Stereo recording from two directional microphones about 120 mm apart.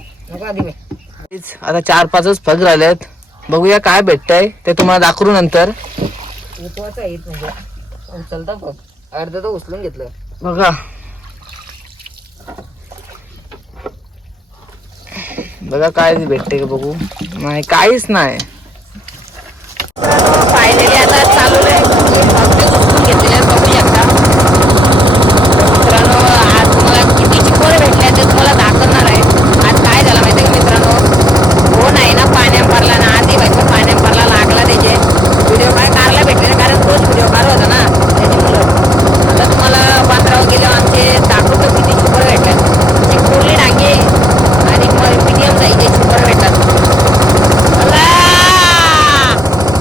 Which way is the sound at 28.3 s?
10° right (ahead or behind).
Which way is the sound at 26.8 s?
10° right (ahead or behind).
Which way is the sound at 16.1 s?
10° right (ahead or behind).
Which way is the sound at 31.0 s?
35° right (ahead or behind).